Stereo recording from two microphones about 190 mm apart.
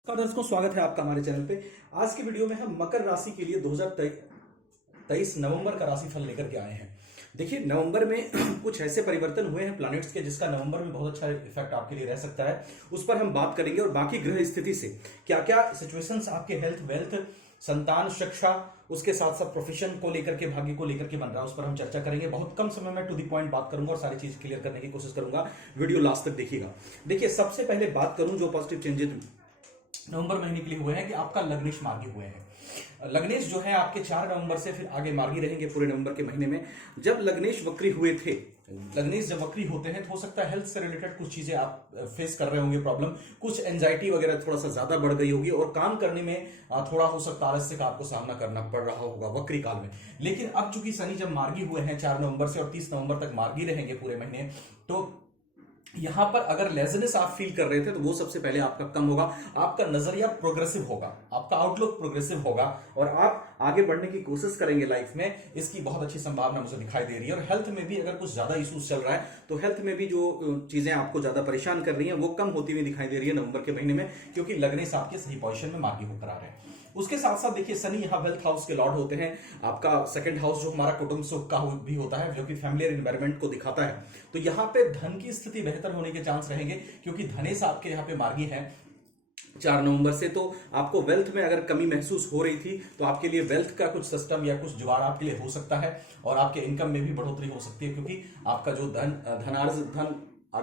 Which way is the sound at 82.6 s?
55° right (ahead or behind).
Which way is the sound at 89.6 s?
60° right (ahead or behind).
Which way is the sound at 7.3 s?
60° right (ahead or behind).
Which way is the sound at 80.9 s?
50° right (ahead or behind).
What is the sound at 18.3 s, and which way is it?
Speech, 50° right (ahead or behind).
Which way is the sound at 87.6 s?
45° right (ahead or behind).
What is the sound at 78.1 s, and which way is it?
Speech, 50° right (ahead or behind).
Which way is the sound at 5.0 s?
55° right (ahead or behind).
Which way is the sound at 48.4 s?
60° right (ahead or behind).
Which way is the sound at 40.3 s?
45° right (ahead or behind).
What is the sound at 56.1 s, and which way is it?
Speech, 45° right (ahead or behind).